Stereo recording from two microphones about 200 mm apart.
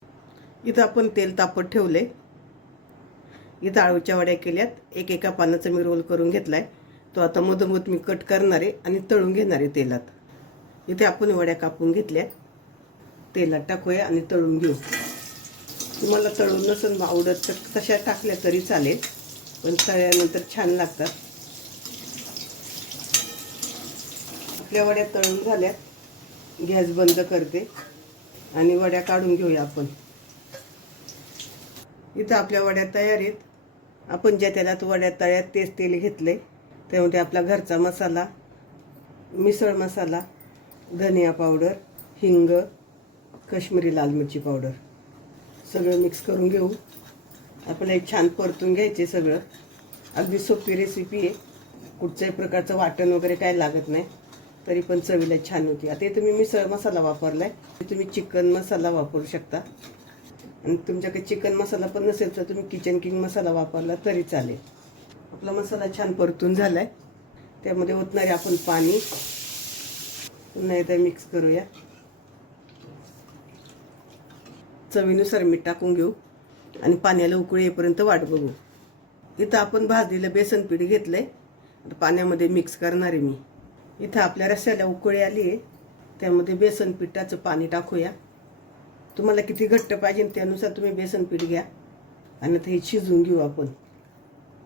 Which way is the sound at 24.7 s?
45° left (ahead or behind).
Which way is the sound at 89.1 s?
60° left (ahead or behind).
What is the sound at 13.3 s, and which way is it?
Speech, 60° left (ahead or behind).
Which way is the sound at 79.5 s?
60° left (ahead or behind).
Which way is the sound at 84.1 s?
60° left (ahead or behind).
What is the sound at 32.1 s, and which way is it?
Speech, 55° left (ahead or behind).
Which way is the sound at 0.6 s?
60° left (ahead or behind).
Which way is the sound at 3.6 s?
60° left (ahead or behind).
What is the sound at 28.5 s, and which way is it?
Speech, 50° left (ahead or behind).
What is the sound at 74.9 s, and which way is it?
Speech, 55° left (ahead or behind).